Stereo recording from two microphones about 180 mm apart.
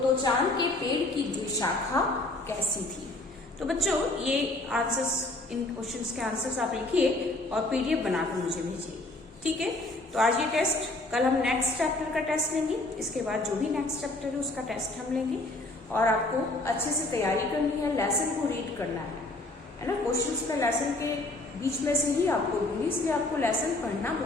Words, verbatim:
तो चांद के पेड़ की द्विशाखा कैसी थी। तो बच्चों ये आंसर्स, इन क्वेश्चंस के आंसर्स आप लिखिए और पीडीएफ बनाकर मुझे भेजिए, ठीक है। तो आज ये टेस्ट, कल हम नेक्स्ट चैप्टर का टेस्ट लेंगे, इसके बाद जो भी नेक्स्ट चैप्टर है उसका टेस्ट हम लेंगे और आपको अच्छे से तैयारी करनी है, लेसन को रीड करना है, है ना। क्वेश्चंस में लेसन के बीच में से ही आपको दूंगी, इसलिए आपको लेसन पढ़ना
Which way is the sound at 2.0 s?
20° left (ahead or behind).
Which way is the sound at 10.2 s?
Centre (ahead or behind).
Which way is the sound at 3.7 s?
Centre (ahead or behind).